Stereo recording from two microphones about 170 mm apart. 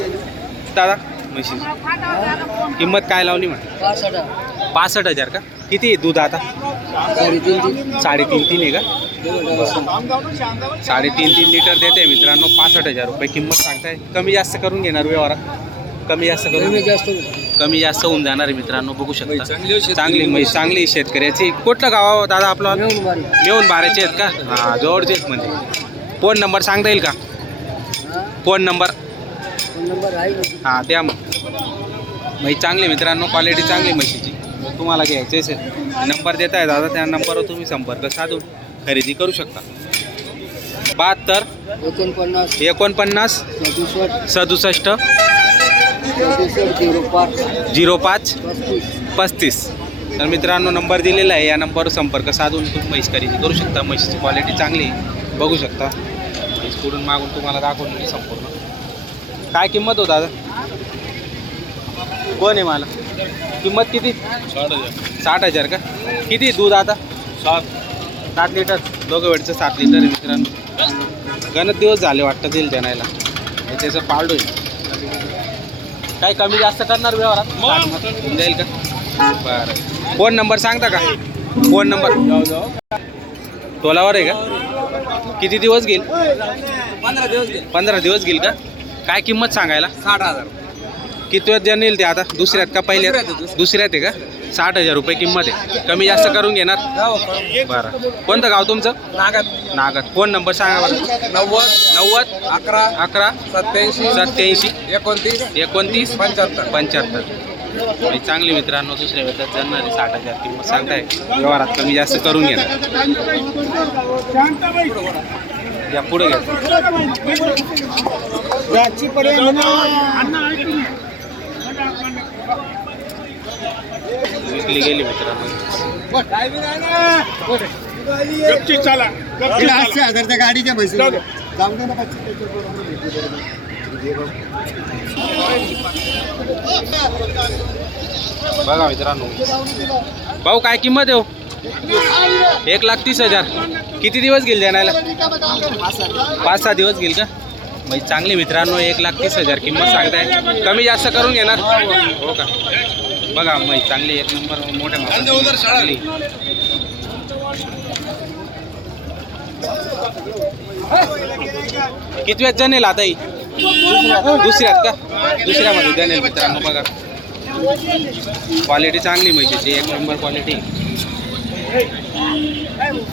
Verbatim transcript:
दादा म्हशीची किंमत काय लावली म्हणे? पासष्ट हजार का? किती आहे दूध आता? साडेतीन तीन आहे का? साडेतीन तीन लिटर देते मित्रांनो. पासष्ट हजार रुपये किंमत सांगताय. कमी जास्त करून घेणार व्यवहारात? कमी जास्त करून कमी जास्त होऊन जाणार आहे मित्रांनो. बघू शकता चांगली म्हैस, चांगली शेतकऱ्याची. कुठलं गाव दादा आपलं? मेहून बाराचे आहेत का? हां जवळचे आहेत म्हणजे. फोन नंबर सांगता येईल का? फोन नंबर हां द्या मग. म्हैस चांगली मित्रांनो, क्वालिटी चांगली म्हशीची. तुम्हाला घ्यायचे असेल नंबर देत आहे दादा, त्या नंबरवर तुम्ही संपर्क साधून खरेदी करू शकता. बहात्तर एकोणपन्नास एकोणपन्नास सदुसष्ट झिरो पाच पस्तीस. तर मित्रांनो नंबर दिलेला आहे, या नंबरवर संपर्क साधून तुम्ही म्हैस खरेदी करू शकता. म्हशीची क्वालिटी चांगली बघू शकता. म्हैस पुढून मागून तुम्हाला दाखवून मी संपूर्ण. काय किंमत हो दादा? कोण आहे मला? किंमत किती? साठ हजार साठ हजार का? किती दूध आता? सात सात लिटर. दोघं वेळचं सात लिटर आहे मित्रांनो. गणत दिवस झाले वाटतं देईल देण्याला. त्याचं पाळडो आहे. काही कमी जास्त करणार व्यवहारात होऊन जाईल का? बरं. फोन नंबर सांगता का? फोन नंबर टोलावर आहे का? किती दिवस घेईल? पंधरा दिवस घेईल. पंधरा दिवस घेईल का? काय किंमत सांगायला? साठ हजार. किती वेळ जण येईल ते आता? दुसऱ्यात का पहिल्यात? दुसऱ्यात आहे का? साठ हजार रुपये किंमत आहे. कमी जास्त करून घेणार? बरं. कोणतं गाव तुमचं? नागत. नागत. फोन नंबर सांगा बरं. नव्वद नव्वद अकरा अकरा सत्याऐंशी सत्याऐंशी एकोणतीस एकोणतीस पंच्याहत्तर पंच्याहत्तर. चांगली मित्रांनो, दुसऱ्या वेळात जाणार आहे. साठ हजार किंमत सांगताय. व्यवहारात कमी जास्त करून घेणार. या पुढे घ्या. विकली गेली मित्रांनो. हजारच्या गाडीच्या पैसे बघा मित्रांनो. भाऊ काय किंमत आहे हो? एक लाख तीस हजार. किती दिवस घेईल देण्याला? पाच सहा दिवस घेईल का? म्हणजे चांगली मित्रांनो. एक लाख तीस हजार किंमत सांगताय. कमी जास्त करून घेणार हो का? बघा म्हणजे चांगली एक नंबर मोठ्या चांगली. किती वेळ जनेल आता ही? दुसऱ्यात का? दुसऱ्यामध्ये जनेल मित्रांनो. बघा क्वालिटी चांगली म्हशीची, एक नंबर क्वालिटी.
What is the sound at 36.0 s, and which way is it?
Speech, 5° left (ahead or behind).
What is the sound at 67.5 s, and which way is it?
Speech, 25° left (ahead or behind).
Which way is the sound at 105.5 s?
Centre (ahead or behind).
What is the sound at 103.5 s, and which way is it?
Speech, 30° left (ahead or behind).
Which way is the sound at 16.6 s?
70° left (ahead or behind).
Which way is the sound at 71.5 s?
5° right (ahead or behind).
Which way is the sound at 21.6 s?
5° left (ahead or behind).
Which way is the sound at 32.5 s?
5° left (ahead or behind).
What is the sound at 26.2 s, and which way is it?
Speech, 10° right (ahead or behind).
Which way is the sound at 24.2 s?
15° right (ahead or behind).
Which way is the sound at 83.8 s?
Centre (ahead or behind).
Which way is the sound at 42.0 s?
85° left.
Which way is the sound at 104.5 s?
30° left (ahead or behind).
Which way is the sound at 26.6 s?
Centre (ahead or behind).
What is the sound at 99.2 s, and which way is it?
Speech, 20° left (ahead or behind).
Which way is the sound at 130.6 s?
65° left (ahead or behind).